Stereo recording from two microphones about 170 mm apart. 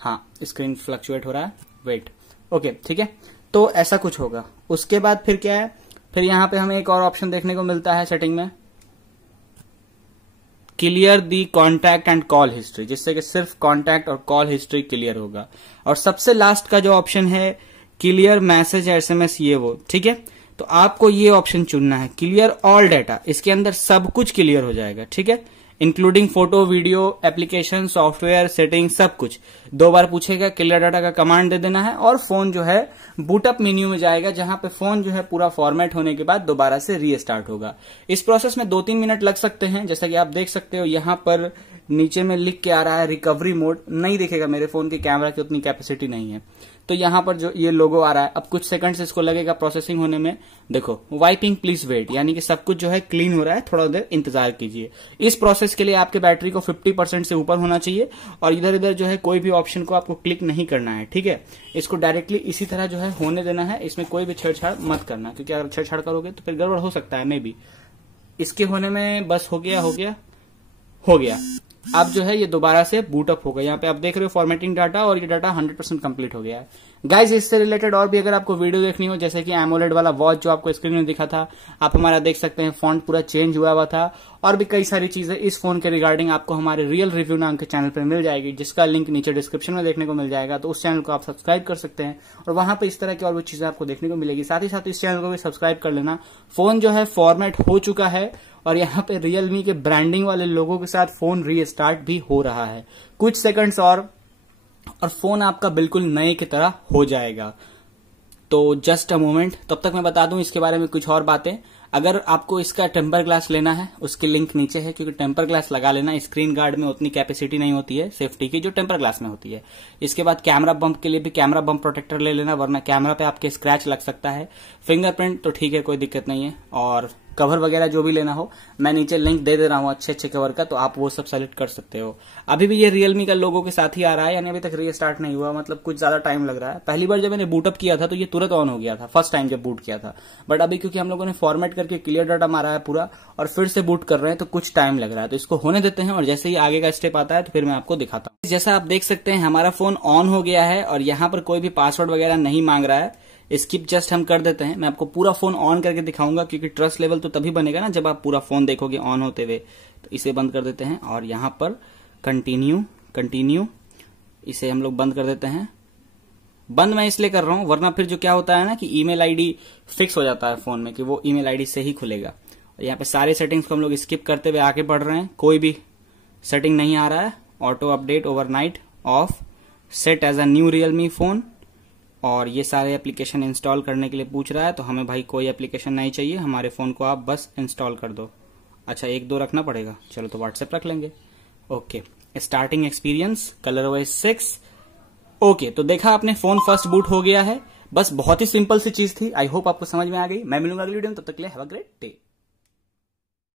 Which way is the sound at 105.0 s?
25° right (ahead or behind).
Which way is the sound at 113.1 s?
30° right (ahead or behind).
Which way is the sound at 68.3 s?
15° right (ahead or behind).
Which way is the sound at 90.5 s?
25° right (ahead or behind).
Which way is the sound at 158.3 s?
40° right (ahead or behind).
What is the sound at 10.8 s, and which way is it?
Speech, 40° right (ahead or behind).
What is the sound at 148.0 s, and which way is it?
Speech, 30° right (ahead or behind).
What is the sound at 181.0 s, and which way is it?
Speech, 45° right (ahead or behind).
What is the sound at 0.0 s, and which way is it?
Speech, 30° right (ahead or behind).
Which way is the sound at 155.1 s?
30° right (ahead or behind).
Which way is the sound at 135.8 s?
20° right (ahead or behind).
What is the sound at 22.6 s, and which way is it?
Speech, 45° right (ahead or behind).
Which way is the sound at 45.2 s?
25° right (ahead or behind).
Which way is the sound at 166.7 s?
40° right (ahead or behind).